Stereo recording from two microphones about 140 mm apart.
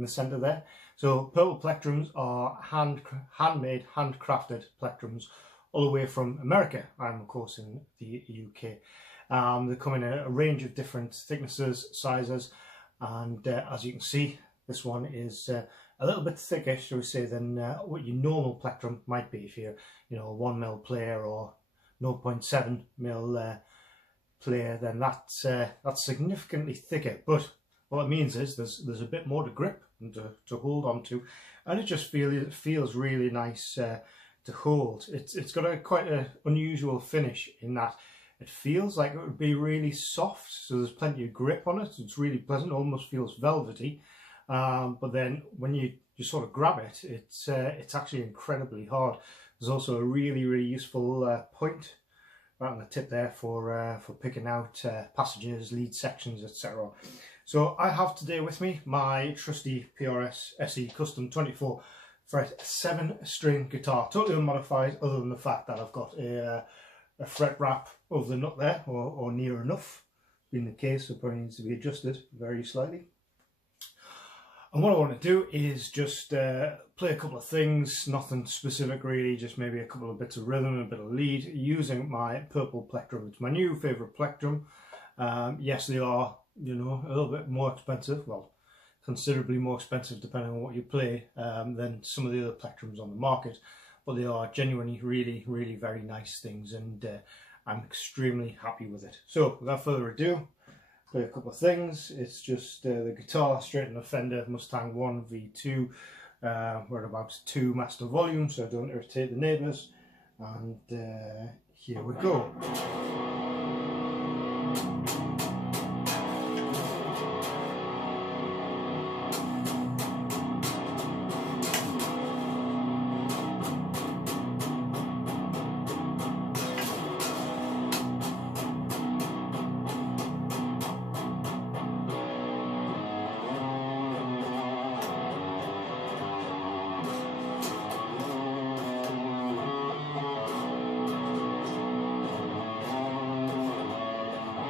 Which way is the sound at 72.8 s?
5° left (ahead or behind).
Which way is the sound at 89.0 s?
5° right (ahead or behind).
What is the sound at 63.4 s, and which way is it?
Speech, 10° right (ahead or behind).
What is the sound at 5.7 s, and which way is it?
Speech, 10° right (ahead or behind).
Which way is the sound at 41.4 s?
10° right (ahead or behind).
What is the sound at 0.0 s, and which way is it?
Speech, 15° right (ahead or behind).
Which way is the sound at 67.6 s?
10° right (ahead or behind).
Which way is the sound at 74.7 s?
5° right (ahead or behind).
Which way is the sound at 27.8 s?
10° right (ahead or behind).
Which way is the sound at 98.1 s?
10° right (ahead or behind).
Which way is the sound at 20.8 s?
10° right (ahead or behind).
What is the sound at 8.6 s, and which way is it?
Speech, 10° right (ahead or behind).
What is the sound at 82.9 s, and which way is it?
Speech, 5° right (ahead or behind).